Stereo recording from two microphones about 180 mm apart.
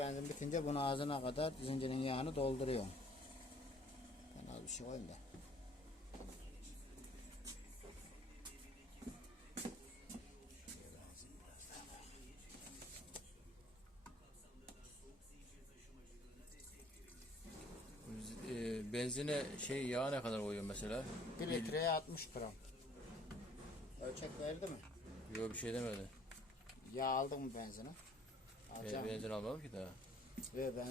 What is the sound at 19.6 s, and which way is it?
Speech, 5° left (ahead or behind).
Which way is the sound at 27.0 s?
50° left (ahead or behind).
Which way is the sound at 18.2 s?
Centre (ahead or behind).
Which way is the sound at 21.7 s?
55° left (ahead or behind).